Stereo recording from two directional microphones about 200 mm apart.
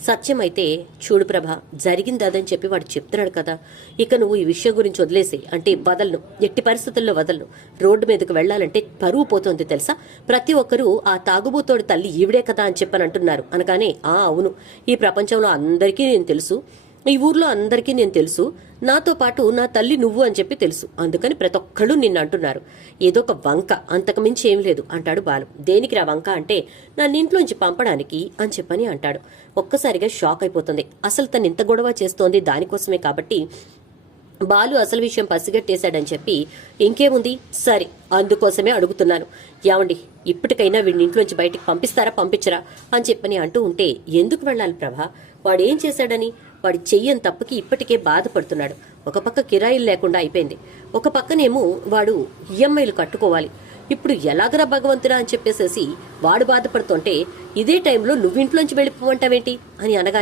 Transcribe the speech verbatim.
సత్యమైతే చూడు ప్రభ, జరిగింది అదని చెప్పి వాడు చెప్తున్నాడు కదా, ఇక నువ్వు ఈ విషయం గురించి వదిలేసి, అంటే వదలను, ఎట్టి పరిస్థితుల్లో వదలను, రోడ్డు మీదకు వెళ్లాలంటే పరువు పోతుంది తెలుసా, ప్రతి ఒక్కరూ ఆ తాగుబోతోడి తల్లి ఈవిడే కదా అని చెప్పని అంటున్నారు అనగానే, ఆ అవును, ఈ ప్రపంచంలో అందరికీ నేను తెలుసు, ఈ ఊర్లో అందరికీ నేను తెలుసు, నాతో పాటు నా తల్లి నువ్వు అని చెప్పి తెలుసు, అందుకని ప్రతి ఒక్కళ్ళు నిన్ను అంటున్నారు, ఏదో ఒక వంక, అంతకుమించి ఏం లేదు అంటాడు బాలు. దేనికి రా వంక అంటే, నన్ను ఇంట్లోంచి పంపడానికి అని చెప్పని అంటాడు. ఒక్కసారిగా షాక్ అయిపోతుంది. అసలు తను ఇంత గొడవ చేస్తోంది దానికోసమే కాబట్టి బాలు అసలు విషయం పసిగట్టేశాడని చెప్పి, ఇంకేముంది సరే అందుకోసమే అడుగుతున్నాను, ఏమండి ఇప్పటికైనా వీడిని ఇంట్లోంచి బయటికి పంపిస్తారా పంపించరా అని చెప్పని అంటూ ఉంటే, ఎందుకు వెళ్ళాలి ప్రభా, వాడేం చేశాడని, వాడి చెయ్యని తప్పుకి ఇప్పటికే బాధపడుతున్నాడు. ఒక పక్క కిరాయిలు లేకుండా అయిపోయింది, ఒక పక్కనేమో వాడు ఈఎంఐలు కట్టుకోవాలి, ఇప్పుడు ఎలాగరా భగవంతుడా అని చెప్పేసేసి వాడు బాధపడుతుంటే, ఇదే టైంలో నువ్వింట్లోంచి వెళ్ళిపోమంటావేంటి అని అనగా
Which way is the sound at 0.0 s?
40° right (ahead or behind).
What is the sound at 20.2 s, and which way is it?
Speech, 40° right (ahead or behind).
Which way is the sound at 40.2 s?
35° right (ahead or behind).